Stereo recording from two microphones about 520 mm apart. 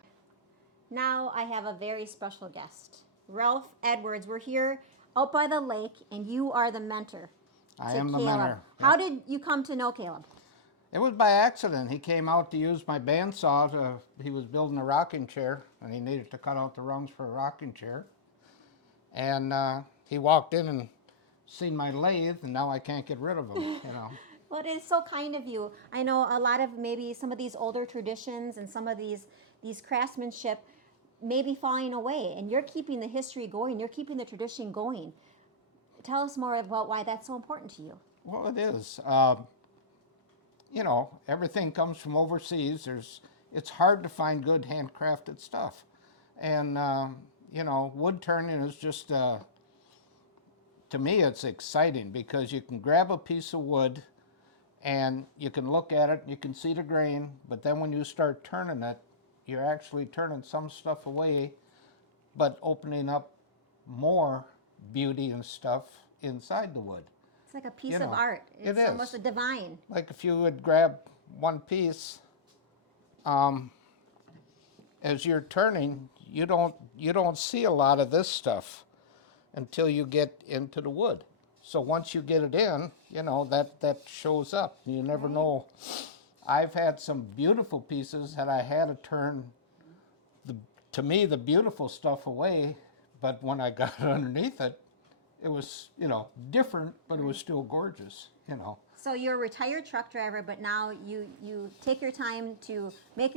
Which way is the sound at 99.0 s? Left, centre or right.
Centre.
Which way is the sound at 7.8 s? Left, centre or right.
Left.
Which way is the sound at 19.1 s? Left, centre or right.
Left.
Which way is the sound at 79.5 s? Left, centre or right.
Left.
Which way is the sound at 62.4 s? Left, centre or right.
Left.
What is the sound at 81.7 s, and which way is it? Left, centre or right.
Speech, left.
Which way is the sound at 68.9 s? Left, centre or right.
Right.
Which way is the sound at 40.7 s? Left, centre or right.
Left.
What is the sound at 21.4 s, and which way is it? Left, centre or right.
Speech, left.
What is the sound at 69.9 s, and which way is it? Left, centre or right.
Speech, left.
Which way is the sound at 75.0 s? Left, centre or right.
Left.